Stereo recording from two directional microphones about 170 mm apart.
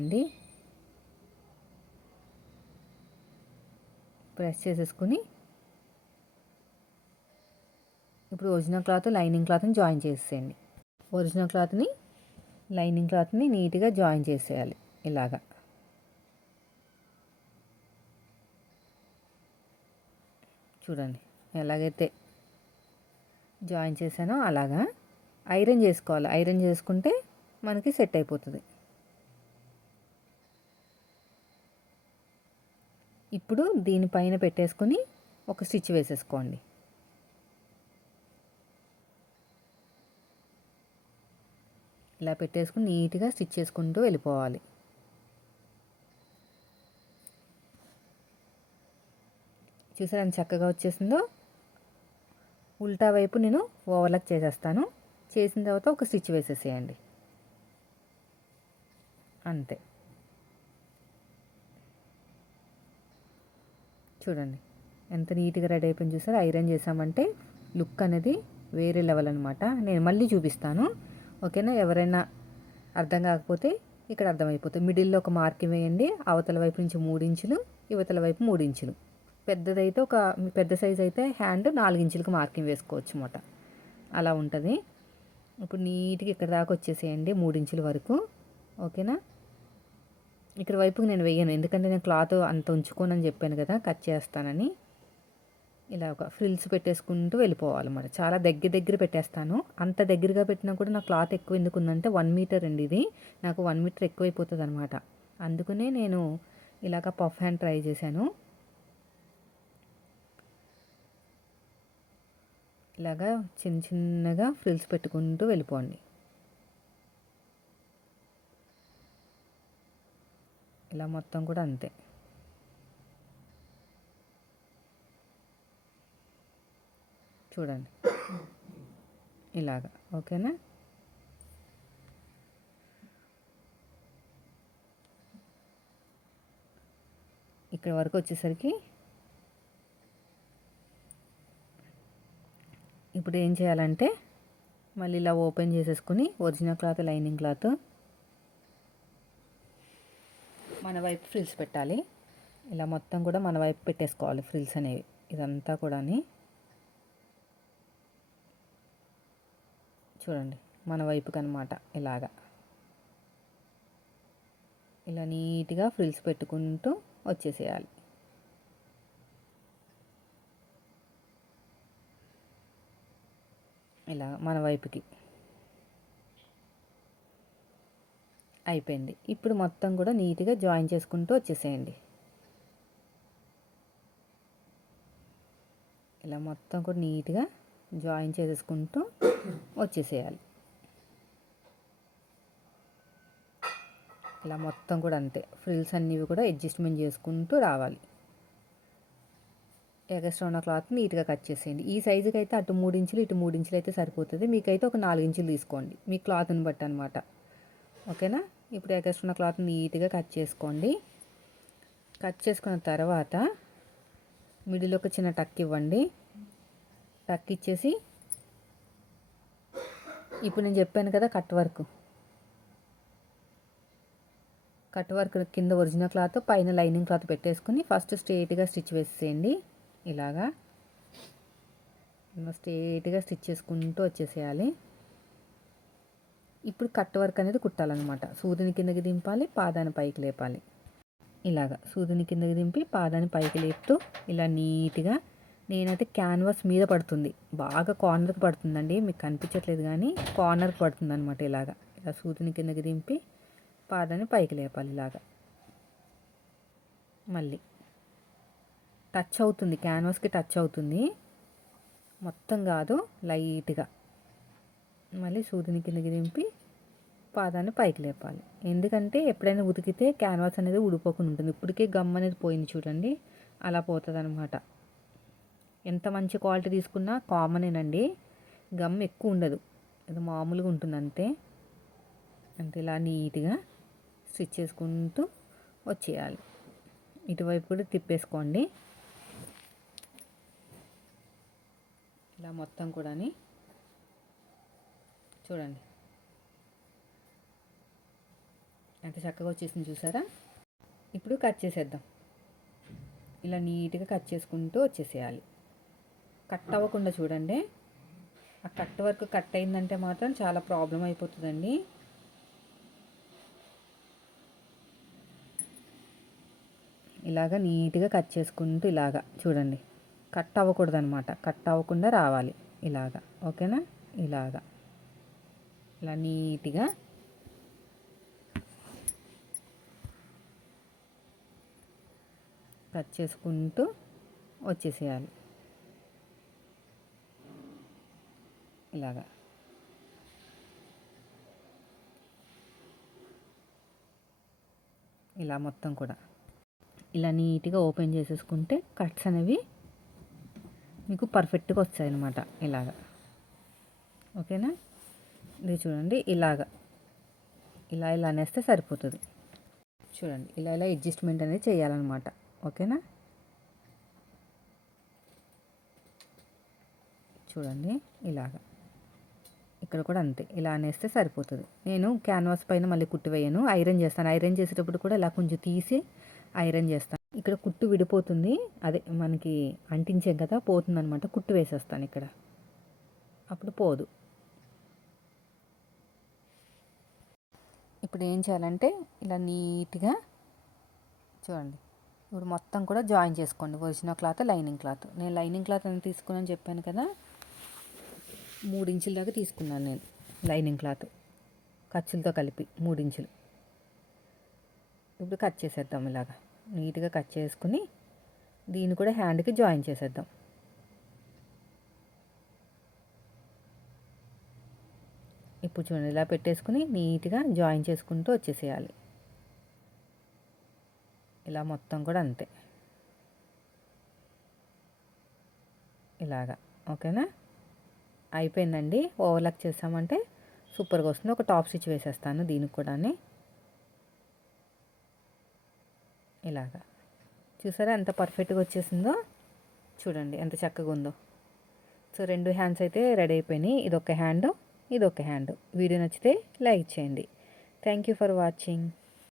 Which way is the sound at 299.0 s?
35° left (ahead or behind).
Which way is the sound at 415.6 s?
10° left (ahead or behind).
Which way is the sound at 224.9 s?
15° left (ahead or behind).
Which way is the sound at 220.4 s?
15° left (ahead or behind).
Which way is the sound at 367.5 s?
15° left (ahead or behind).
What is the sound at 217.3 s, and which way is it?
Speech, 15° left (ahead or behind).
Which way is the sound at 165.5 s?
15° left (ahead or behind).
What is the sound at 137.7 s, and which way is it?
A woman's voice, 15° left (ahead or behind).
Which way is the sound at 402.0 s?
10° left (ahead or behind).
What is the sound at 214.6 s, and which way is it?
Speech, 15° left (ahead or behind).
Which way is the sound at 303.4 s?
35° left (ahead or behind).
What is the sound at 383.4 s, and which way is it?
Speech, 10° left (ahead or behind).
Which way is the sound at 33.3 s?
15° left (ahead or behind).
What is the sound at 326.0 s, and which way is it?
A woman's voice, 15° left (ahead or behind).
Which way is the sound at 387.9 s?
20° left (ahead or behind).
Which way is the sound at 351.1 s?
10° left (ahead or behind).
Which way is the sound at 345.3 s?
15° left (ahead or behind).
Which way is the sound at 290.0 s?
50° left (ahead or behind).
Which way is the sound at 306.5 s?
35° left (ahead or behind).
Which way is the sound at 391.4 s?
20° left (ahead or behind).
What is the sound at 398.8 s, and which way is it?
Speech, 25° left (ahead or behind).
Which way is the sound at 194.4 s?
20° left (ahead or behind).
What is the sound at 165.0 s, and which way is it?
Speech, 20° left (ahead or behind).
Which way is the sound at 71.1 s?
15° left (ahead or behind).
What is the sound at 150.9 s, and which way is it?
Speech, 40° left (ahead or behind).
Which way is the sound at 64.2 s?
15° left (ahead or behind).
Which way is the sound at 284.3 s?
15° left (ahead or behind).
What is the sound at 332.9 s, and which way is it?
Speech, 15° left (ahead or behind).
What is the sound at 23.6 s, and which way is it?
Speech, 15° left (ahead or behind).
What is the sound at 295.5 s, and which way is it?
Speech, 35° left (ahead or behind).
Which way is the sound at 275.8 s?
10° left (ahead or behind).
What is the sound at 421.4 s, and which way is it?
A woman's voice, 10° left (ahead or behind).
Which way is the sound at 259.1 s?
15° left (ahead or behind).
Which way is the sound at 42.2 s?
15° left (ahead or behind).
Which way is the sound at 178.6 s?
15° left (ahead or behind).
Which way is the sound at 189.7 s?
20° left (ahead or behind).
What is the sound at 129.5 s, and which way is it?
A woman's voice, 15° left (ahead or behind).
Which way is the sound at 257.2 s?
15° left (ahead or behind).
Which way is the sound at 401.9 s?
10° left (ahead or behind).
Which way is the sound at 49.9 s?
15° left (ahead or behind).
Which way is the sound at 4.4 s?
15° left (ahead or behind).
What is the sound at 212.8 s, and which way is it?
Speech, 20° left (ahead or behind).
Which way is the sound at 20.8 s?
15° left (ahead or behind).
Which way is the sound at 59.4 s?
15° left (ahead or behind).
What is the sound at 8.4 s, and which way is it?
A woman's voice, 15° left (ahead or behind).